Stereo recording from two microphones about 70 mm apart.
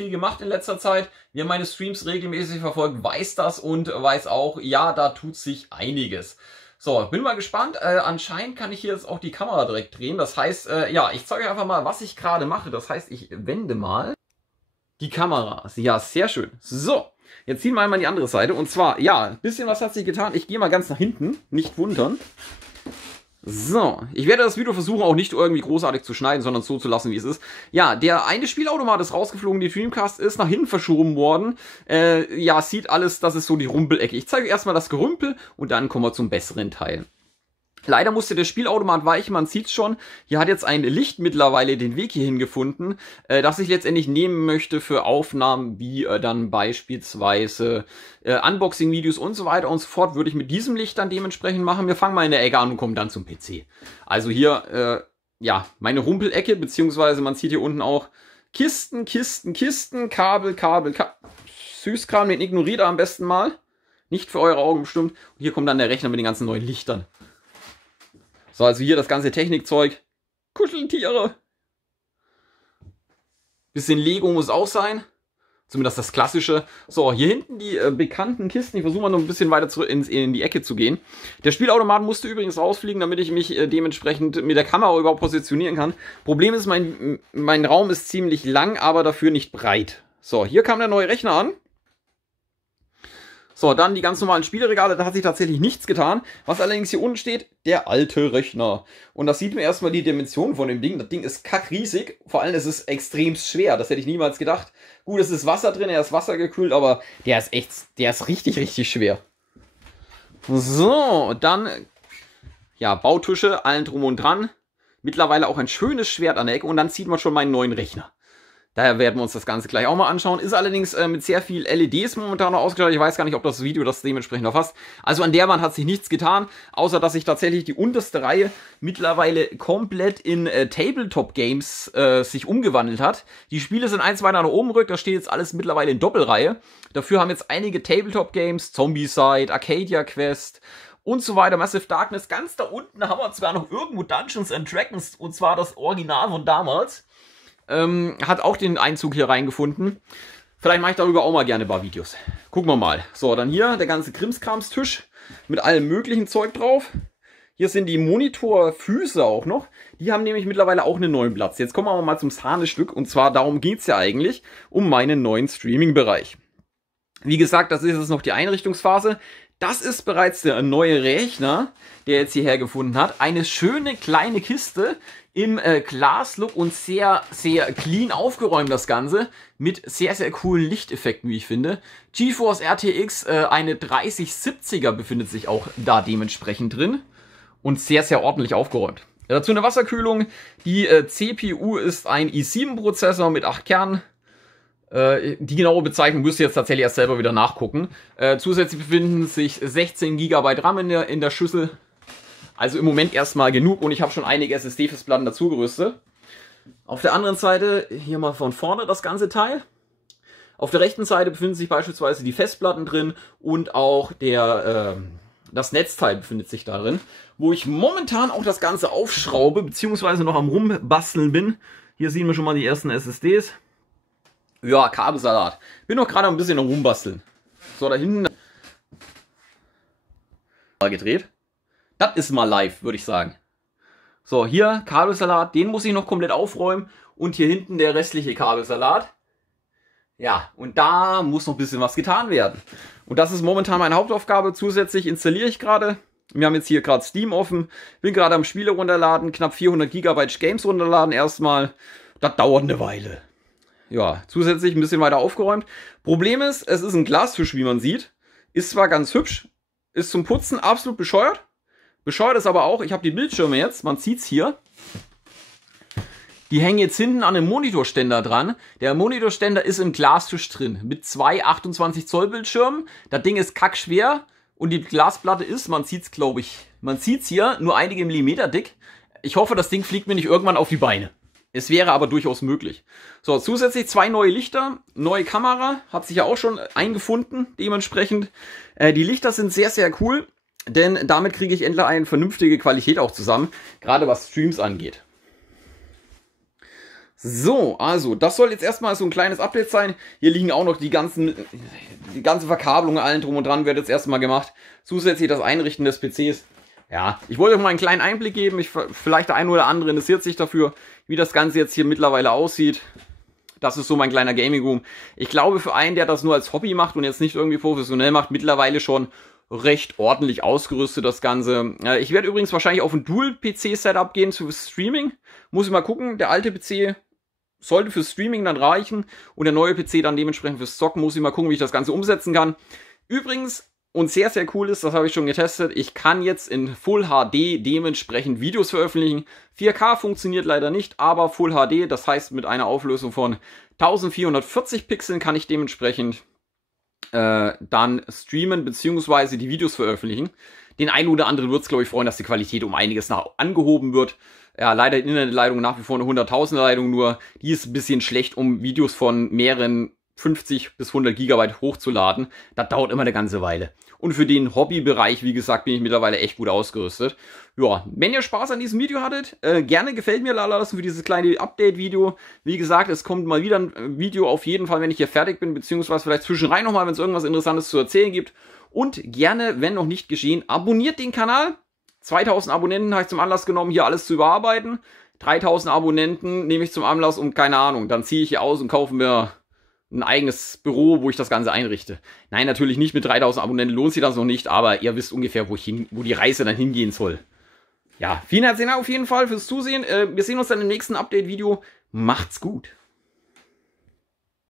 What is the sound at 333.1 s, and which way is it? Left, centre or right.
Speech, centre.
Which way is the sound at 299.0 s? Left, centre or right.
Left.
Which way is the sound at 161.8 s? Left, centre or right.
Left.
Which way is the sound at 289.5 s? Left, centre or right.
Left.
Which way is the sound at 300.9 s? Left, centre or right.
Centre.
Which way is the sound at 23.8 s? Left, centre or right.
Centre.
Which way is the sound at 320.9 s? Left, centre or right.
Centre.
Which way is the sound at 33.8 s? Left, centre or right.
Centre.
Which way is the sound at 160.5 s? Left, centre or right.
Centre.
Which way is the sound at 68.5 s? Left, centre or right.
Centre.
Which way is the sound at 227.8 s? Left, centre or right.
Centre.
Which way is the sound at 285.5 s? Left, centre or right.
Centre.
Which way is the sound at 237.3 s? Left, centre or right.
Left.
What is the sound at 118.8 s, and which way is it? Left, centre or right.
Speech, centre.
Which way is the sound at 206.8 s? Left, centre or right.
Left.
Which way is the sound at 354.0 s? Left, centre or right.
Centre.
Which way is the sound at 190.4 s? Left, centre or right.
Centre.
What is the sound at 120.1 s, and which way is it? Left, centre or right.
Speech, left.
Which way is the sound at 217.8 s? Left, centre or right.
Left.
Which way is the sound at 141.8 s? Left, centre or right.
Centre.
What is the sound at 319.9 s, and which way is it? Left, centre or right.
Speech, centre.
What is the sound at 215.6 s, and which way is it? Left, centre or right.
Speech, left.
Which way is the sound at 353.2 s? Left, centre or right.
Left.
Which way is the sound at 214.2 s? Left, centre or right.
Left.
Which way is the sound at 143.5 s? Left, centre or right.
Centre.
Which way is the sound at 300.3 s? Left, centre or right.
Centre.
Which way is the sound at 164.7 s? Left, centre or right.
Centre.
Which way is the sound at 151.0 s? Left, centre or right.
Centre.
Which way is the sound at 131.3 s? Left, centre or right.
Centre.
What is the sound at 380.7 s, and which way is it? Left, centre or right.
Speech, centre.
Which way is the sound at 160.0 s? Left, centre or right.
Left.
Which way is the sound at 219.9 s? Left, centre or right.
Centre.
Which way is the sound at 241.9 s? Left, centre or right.
Left.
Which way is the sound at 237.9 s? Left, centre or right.
Left.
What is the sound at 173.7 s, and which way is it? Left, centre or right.
Speech, centre.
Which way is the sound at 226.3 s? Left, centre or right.
Left.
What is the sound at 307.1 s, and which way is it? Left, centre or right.
Speech, left.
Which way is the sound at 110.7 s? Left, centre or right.
Centre.